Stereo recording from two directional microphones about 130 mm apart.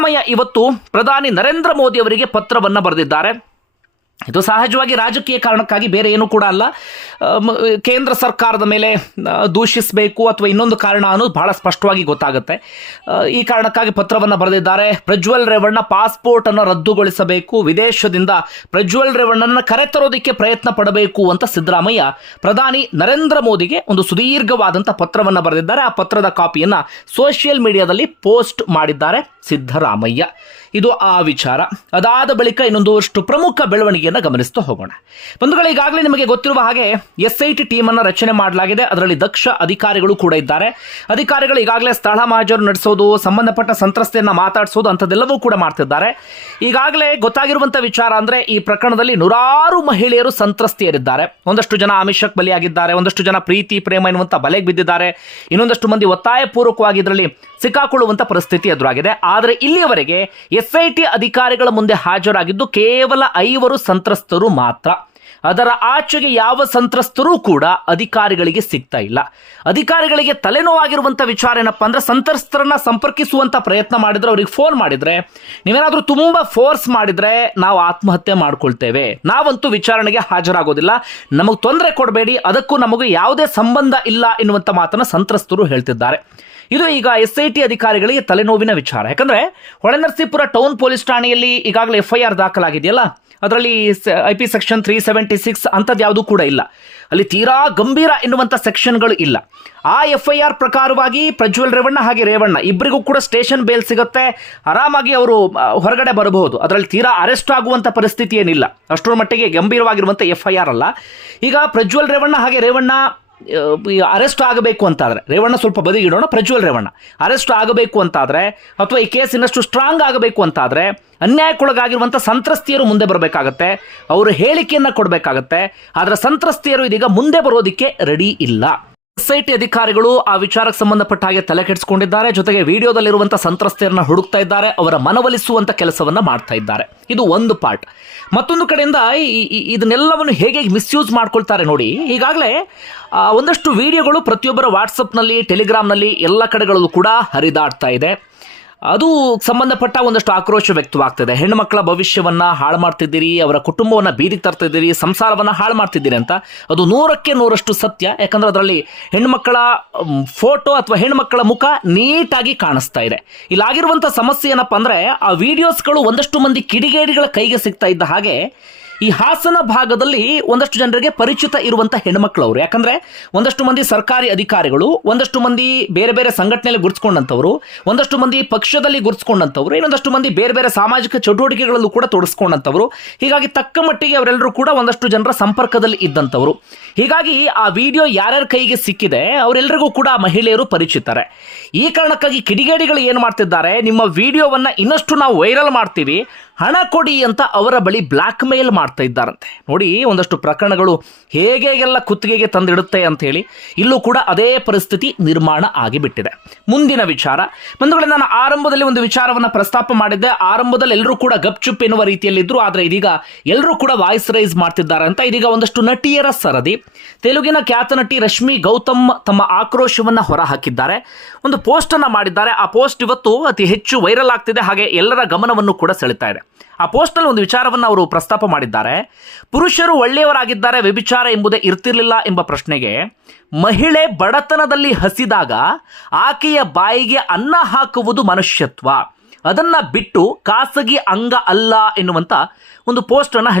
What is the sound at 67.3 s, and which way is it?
Speech, 5° left (ahead or behind).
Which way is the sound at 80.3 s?
25° left (ahead or behind).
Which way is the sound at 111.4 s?
25° left (ahead or behind).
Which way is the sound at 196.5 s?
30° left (ahead or behind).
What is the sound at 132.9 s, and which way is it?
Speech, 20° left (ahead or behind).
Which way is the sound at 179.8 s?
30° left (ahead or behind).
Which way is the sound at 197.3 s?
20° left (ahead or behind).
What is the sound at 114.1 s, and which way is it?
Speech, 40° left (ahead or behind).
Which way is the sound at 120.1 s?
15° left (ahead or behind).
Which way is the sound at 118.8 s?
30° left (ahead or behind).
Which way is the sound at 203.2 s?
30° left (ahead or behind).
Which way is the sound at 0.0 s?
20° left (ahead or behind).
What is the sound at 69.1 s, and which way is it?
Speech, 20° left (ahead or behind).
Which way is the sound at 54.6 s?
5° left (ahead or behind).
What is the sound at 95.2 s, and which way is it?
Speech, 25° left (ahead or behind).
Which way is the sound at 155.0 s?
25° left (ahead or behind).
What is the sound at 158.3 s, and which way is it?
Speech, 25° left (ahead or behind).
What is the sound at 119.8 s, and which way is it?
Speech, 40° left (ahead or behind).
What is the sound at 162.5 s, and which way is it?
Speech, 45° left (ahead or behind).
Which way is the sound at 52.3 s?
25° left (ahead or behind).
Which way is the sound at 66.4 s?
25° left (ahead or behind).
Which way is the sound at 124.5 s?
40° left (ahead or behind).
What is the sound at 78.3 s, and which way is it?
Speech, 45° left (ahead or behind).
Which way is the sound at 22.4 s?
30° left (ahead or behind).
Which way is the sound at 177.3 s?
40° left (ahead or behind).